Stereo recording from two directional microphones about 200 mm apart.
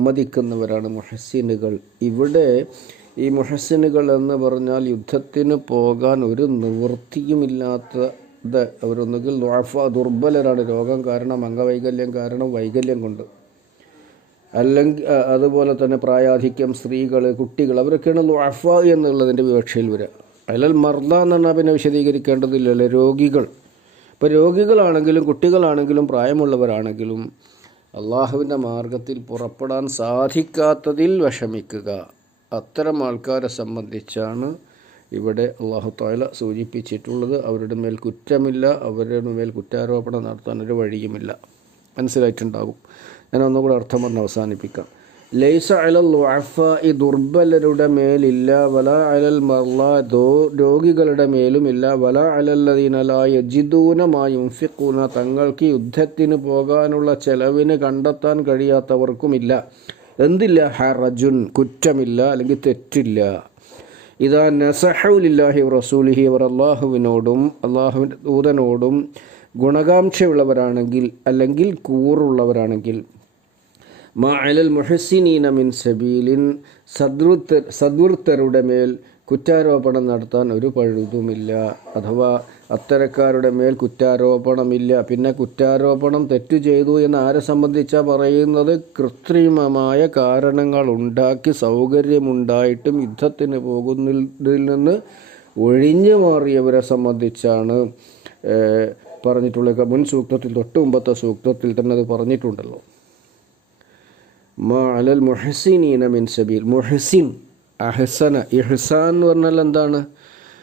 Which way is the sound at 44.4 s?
55° right (ahead or behind).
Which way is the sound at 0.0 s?
50° right (ahead or behind).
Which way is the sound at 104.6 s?
50° right (ahead or behind).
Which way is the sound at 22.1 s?
40° right (ahead or behind).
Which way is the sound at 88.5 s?
55° right (ahead or behind).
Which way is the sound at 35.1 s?
40° right (ahead or behind).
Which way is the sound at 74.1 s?
50° right (ahead or behind).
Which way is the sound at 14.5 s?
50° right (ahead or behind).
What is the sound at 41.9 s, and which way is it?
Speech, 40° right (ahead or behind).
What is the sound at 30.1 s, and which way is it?
Speech, 5° left (ahead or behind).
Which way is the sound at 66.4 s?
40° right (ahead or behind).